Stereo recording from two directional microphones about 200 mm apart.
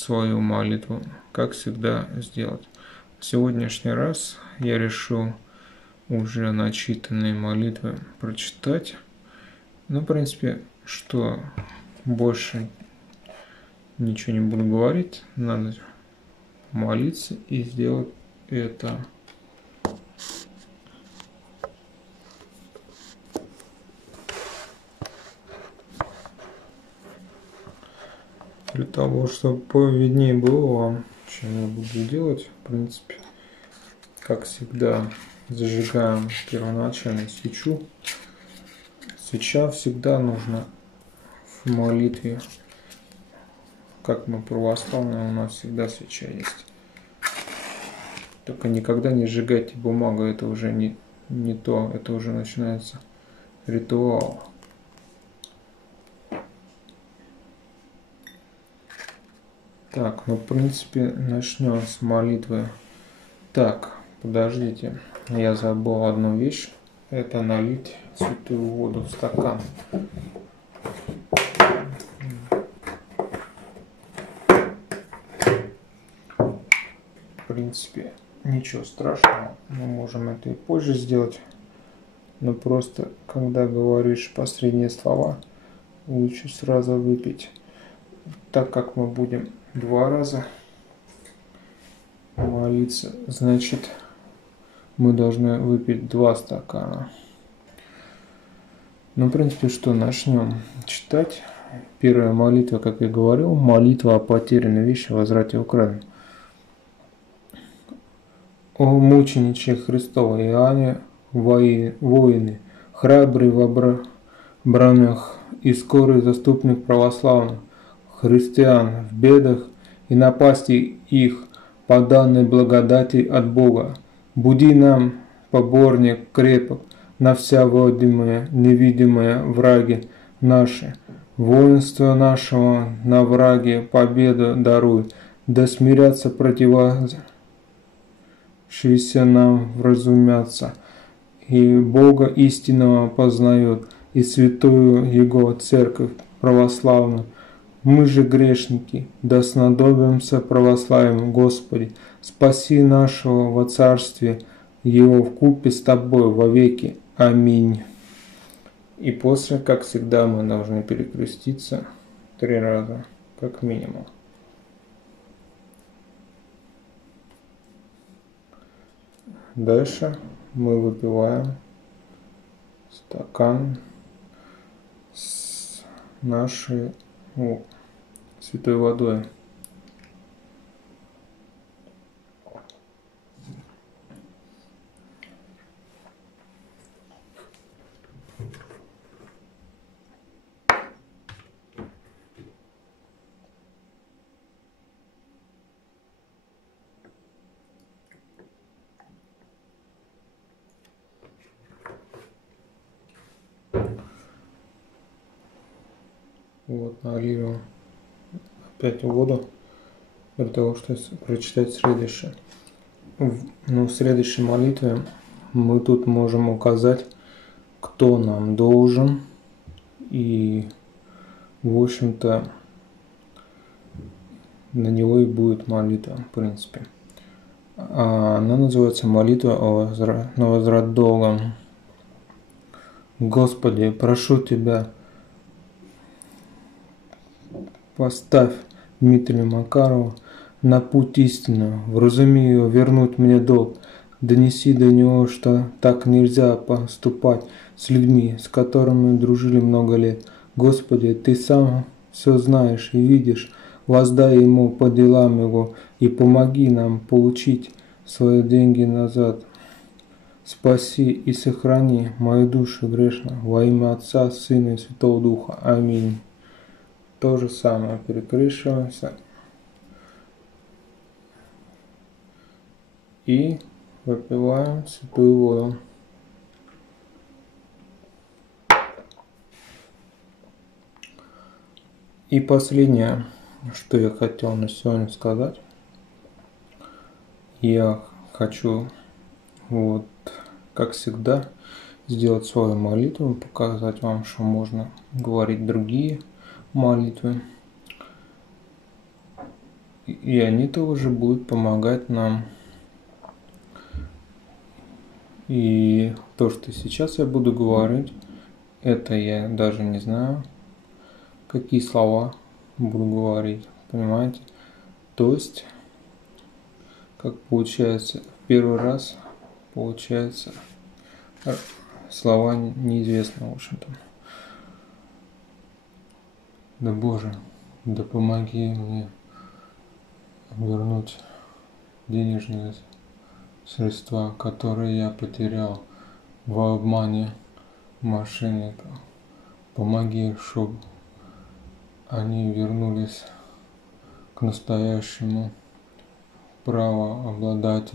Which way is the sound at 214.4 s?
40° left (ahead or behind).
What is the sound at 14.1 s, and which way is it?
Speech, centre (ahead or behind).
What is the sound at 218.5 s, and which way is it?
Speech, 45° left (ahead or behind).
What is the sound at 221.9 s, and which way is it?
Speech, 40° left (ahead or behind).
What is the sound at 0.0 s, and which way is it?
Speech, centre (ahead or behind).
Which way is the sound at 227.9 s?
50° left (ahead or behind).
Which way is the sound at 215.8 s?
50° left (ahead or behind).